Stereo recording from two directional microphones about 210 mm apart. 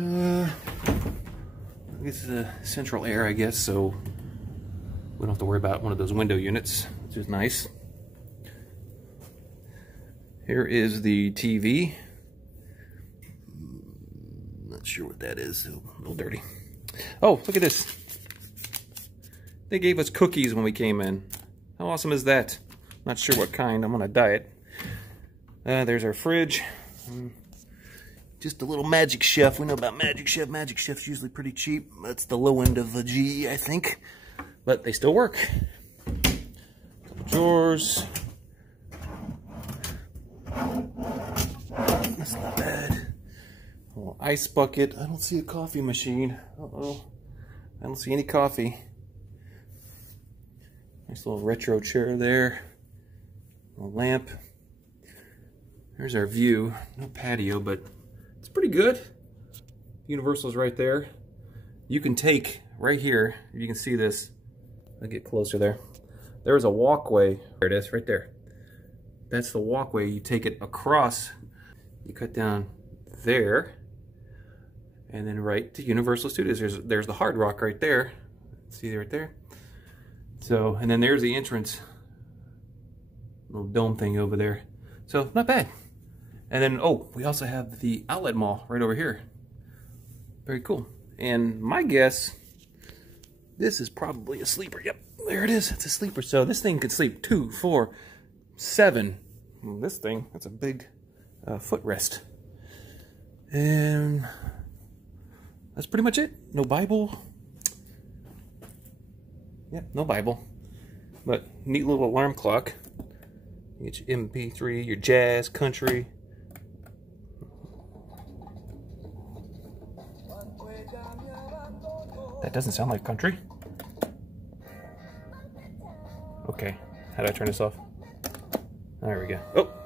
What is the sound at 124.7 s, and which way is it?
Music, 5° right (ahead or behind).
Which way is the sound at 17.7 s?
25° right (ahead or behind).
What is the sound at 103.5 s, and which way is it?
Speech, 15° right (ahead or behind).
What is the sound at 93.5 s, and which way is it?
Speech, 10° right (ahead or behind).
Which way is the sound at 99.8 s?
10° right (ahead or behind).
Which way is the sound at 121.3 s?
5° left (ahead or behind).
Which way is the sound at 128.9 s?
Centre (ahead or behind).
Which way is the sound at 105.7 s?
25° right (ahead or behind).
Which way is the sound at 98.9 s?
25° right (ahead or behind).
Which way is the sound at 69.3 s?
5° right (ahead or behind).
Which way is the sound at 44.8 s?
25° right (ahead or behind).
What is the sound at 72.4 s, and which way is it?
Speech, centre (ahead or behind).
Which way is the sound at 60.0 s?
15° right (ahead or behind).